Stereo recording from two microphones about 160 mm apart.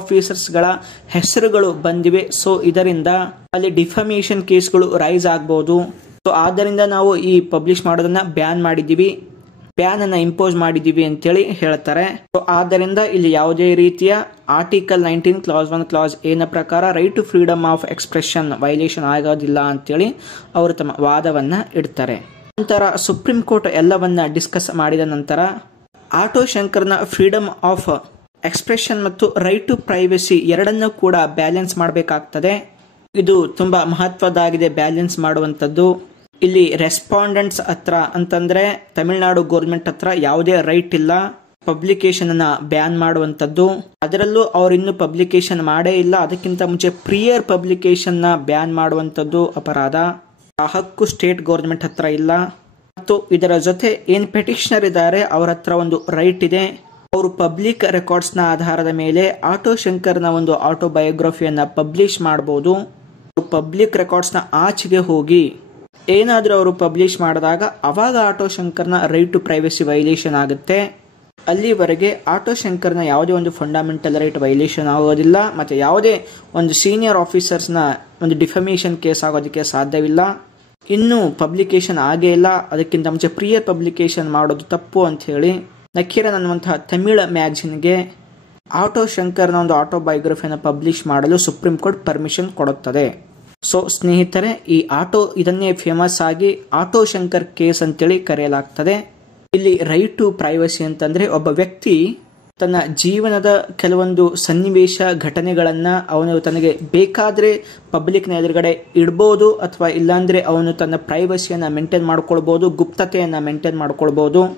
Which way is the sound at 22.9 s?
35° left (ahead or behind).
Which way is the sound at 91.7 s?
25° left (ahead or behind).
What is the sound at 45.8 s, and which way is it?
Speech, 40° left (ahead or behind).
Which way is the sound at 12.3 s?
30° left (ahead or behind).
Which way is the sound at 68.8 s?
30° left (ahead or behind).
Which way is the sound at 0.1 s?
35° left (ahead or behind).